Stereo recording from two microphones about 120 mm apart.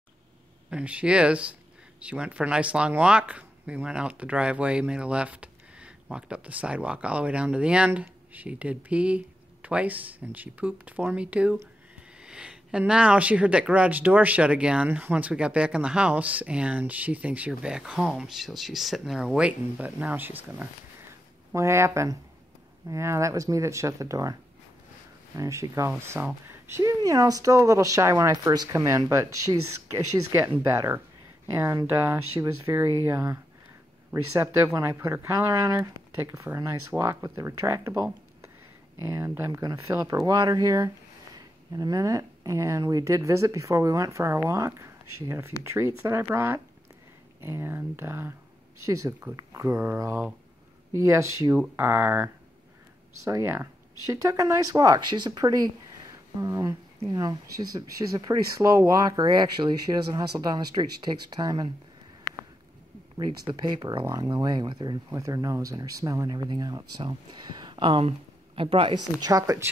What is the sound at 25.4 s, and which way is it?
Speech, 25° right (ahead or behind).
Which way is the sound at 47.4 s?
20° right (ahead or behind).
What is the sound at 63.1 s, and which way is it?
Speech, 35° right (ahead or behind).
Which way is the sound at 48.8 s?
25° right (ahead or behind).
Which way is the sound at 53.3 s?
25° right (ahead or behind).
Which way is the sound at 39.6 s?
30° right (ahead or behind).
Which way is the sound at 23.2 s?
25° right (ahead or behind).